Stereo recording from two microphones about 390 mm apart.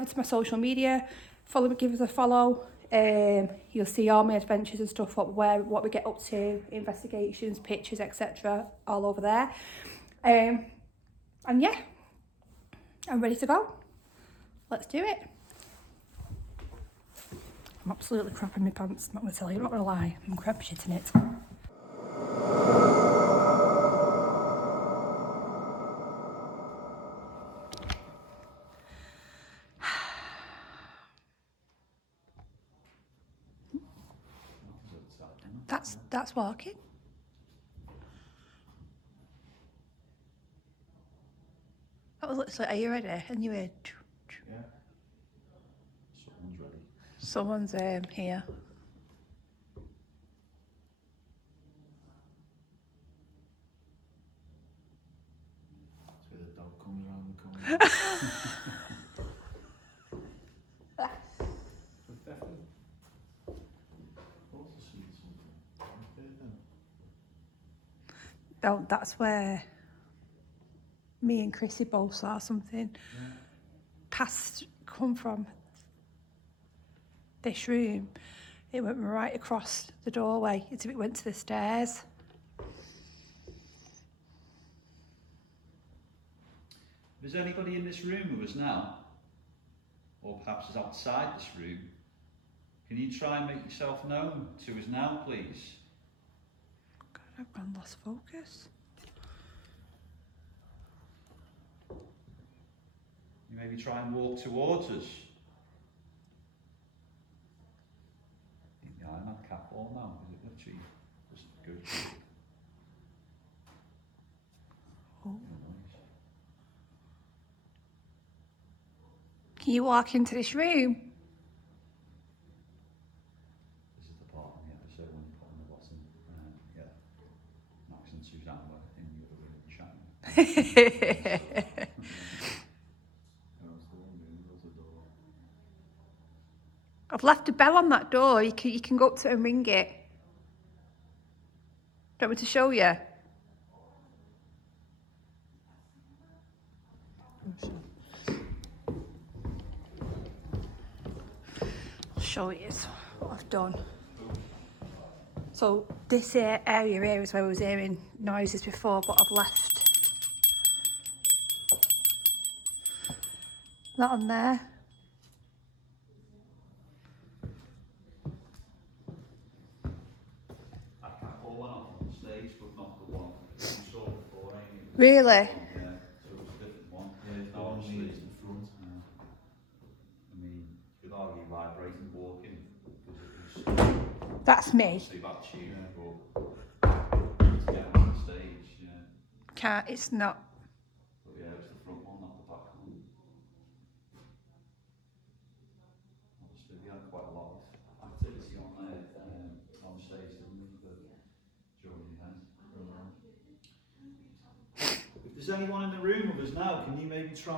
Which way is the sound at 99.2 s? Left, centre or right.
Centre.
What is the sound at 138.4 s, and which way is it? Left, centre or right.
A woman's voice, centre.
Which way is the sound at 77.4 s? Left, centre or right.
Centre.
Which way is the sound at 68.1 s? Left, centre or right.
Centre.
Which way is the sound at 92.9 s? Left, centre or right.
Right.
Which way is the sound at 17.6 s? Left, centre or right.
Centre.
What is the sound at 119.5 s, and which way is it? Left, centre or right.
A woman's voice, centre.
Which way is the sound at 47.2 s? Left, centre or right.
Centre.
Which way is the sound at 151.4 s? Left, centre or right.
Centre.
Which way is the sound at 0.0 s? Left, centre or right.
Centre.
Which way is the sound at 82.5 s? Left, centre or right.
Centre.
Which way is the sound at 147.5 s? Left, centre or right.
Centre.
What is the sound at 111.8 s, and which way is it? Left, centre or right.
Sniff, centre.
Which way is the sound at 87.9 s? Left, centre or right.
Right.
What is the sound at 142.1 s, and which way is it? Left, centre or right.
A woman's voice, centre.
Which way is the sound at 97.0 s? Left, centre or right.
Centre.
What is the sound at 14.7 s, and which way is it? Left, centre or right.
Speech, centre.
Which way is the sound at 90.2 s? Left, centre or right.
Right.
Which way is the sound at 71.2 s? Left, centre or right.
Centre.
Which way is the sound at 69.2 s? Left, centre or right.
Centre.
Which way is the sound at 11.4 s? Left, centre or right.
Centre.